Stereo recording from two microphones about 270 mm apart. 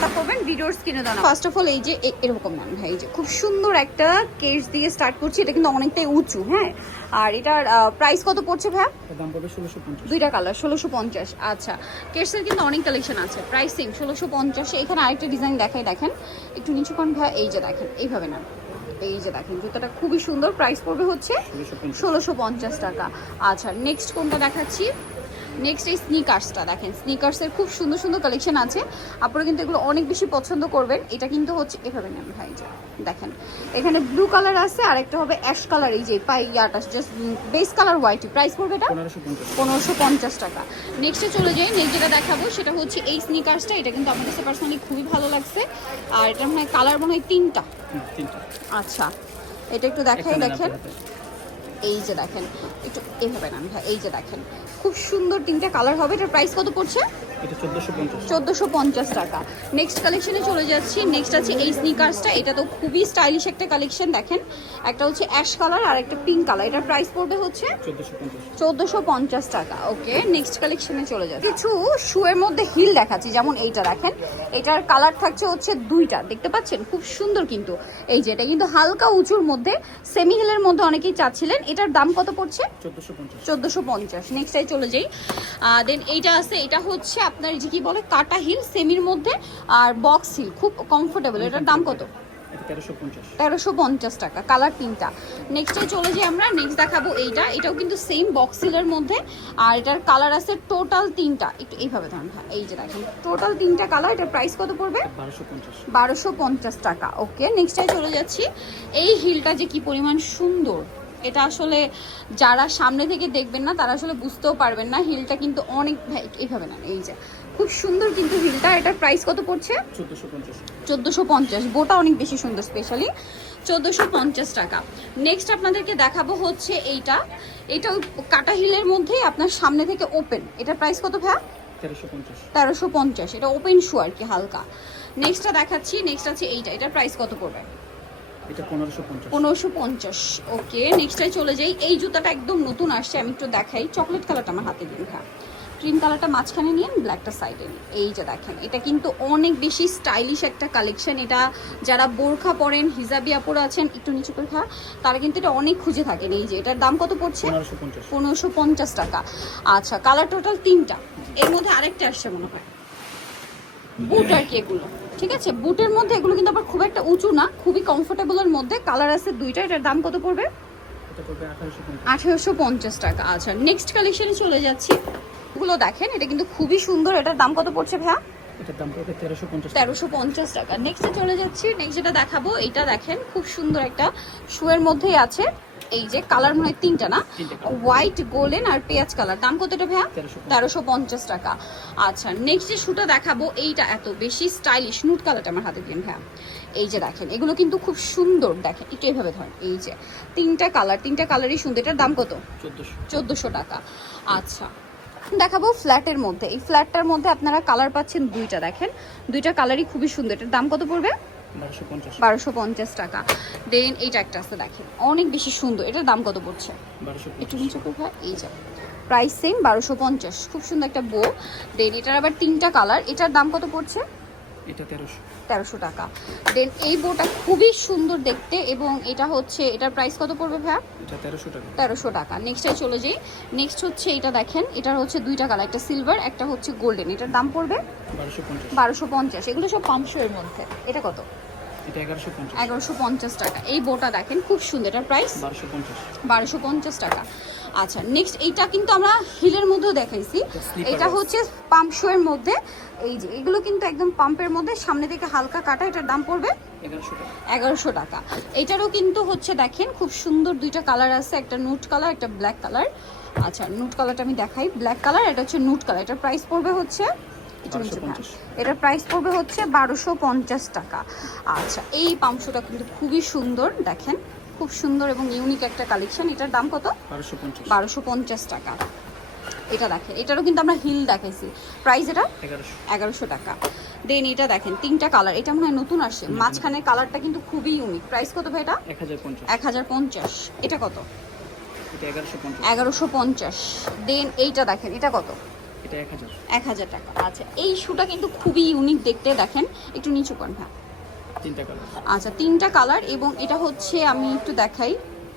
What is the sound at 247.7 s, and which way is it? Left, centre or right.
A woman's voice, centre.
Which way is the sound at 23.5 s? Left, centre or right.
Centre.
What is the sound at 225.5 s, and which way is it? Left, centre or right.
Speech, centre.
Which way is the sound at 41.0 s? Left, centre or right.
Centre.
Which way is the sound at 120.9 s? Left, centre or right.
Centre.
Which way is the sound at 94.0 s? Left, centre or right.
Centre.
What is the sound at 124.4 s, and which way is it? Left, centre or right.
A woman's voice, centre.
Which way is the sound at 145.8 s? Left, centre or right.
Centre.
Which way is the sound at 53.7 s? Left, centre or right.
Centre.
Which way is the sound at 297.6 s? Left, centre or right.
Centre.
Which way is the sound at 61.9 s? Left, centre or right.
Centre.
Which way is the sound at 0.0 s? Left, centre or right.
Centre.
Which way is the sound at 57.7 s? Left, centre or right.
Centre.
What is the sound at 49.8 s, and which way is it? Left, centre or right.
A woman's voice, centre.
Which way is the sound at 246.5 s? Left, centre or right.
Centre.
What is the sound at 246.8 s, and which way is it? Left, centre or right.
Speech, left.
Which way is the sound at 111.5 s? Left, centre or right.
Centre.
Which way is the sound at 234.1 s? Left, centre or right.
Centre.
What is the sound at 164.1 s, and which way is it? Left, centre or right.
Speech, left.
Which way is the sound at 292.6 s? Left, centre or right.
Centre.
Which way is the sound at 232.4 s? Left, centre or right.
Left.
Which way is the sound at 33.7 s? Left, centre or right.
Centre.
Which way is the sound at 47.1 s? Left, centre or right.
Centre.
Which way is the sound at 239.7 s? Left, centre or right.
Left.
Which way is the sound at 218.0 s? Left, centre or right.
Centre.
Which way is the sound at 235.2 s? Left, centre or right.
Centre.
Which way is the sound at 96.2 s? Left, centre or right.
Centre.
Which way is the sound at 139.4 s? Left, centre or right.
Centre.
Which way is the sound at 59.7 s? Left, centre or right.
Centre.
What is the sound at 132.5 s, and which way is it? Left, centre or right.
A woman's voice, centre.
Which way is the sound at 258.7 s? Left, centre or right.
Centre.